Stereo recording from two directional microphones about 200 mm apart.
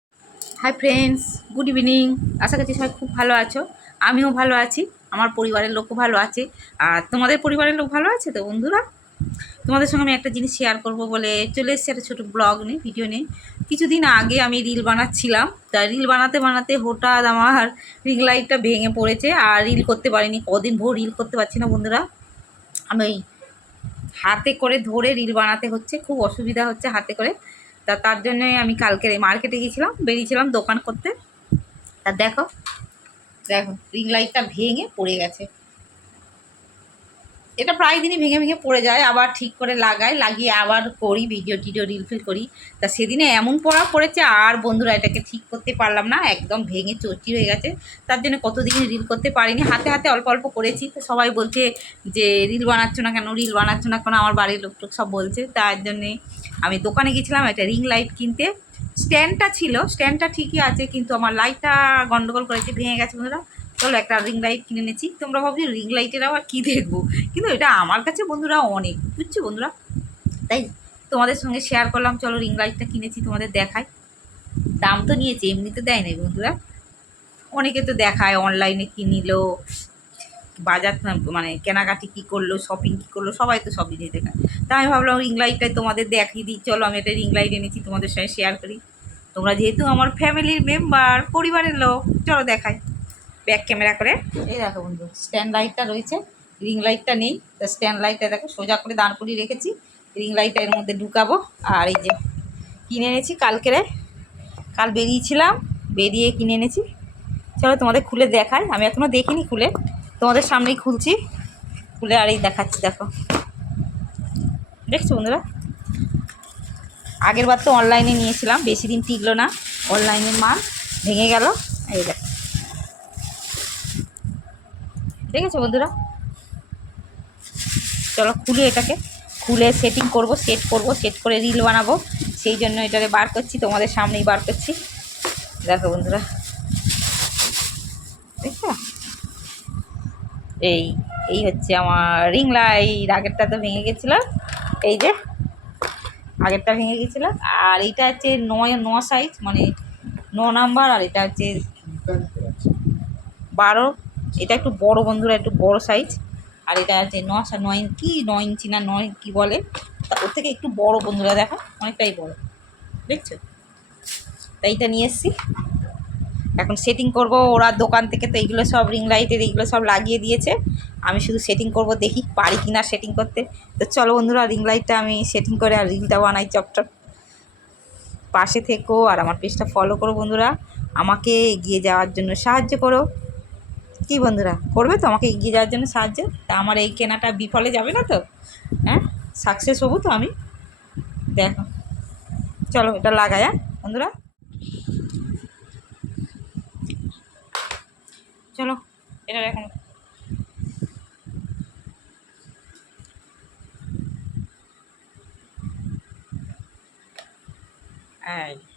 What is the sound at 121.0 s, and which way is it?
Speech, 5° right (ahead or behind).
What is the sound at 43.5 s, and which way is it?
Speech, 15° right (ahead or behind).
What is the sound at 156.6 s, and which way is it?
A woman's voice, 20° left (ahead or behind).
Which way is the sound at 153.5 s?
10° left (ahead or behind).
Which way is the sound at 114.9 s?
5° right (ahead or behind).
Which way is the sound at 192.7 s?
10° left (ahead or behind).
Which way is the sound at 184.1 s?
15° left (ahead or behind).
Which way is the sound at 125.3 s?
Centre (ahead or behind).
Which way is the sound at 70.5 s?
5° right (ahead or behind).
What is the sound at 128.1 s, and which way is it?
Speech, 5° right (ahead or behind).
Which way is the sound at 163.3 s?
20° left (ahead or behind).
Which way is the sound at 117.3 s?
Centre (ahead or behind).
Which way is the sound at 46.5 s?
5° right (ahead or behind).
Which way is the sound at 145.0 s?
30° left (ahead or behind).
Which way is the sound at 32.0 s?
5° right (ahead or behind).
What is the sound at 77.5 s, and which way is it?
Speech, 5° right (ahead or behind).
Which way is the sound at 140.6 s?
Centre (ahead or behind).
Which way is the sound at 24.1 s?
Centre (ahead or behind).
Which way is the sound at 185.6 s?
10° left (ahead or behind).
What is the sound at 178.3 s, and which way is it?
A woman's voice, 10° left (ahead or behind).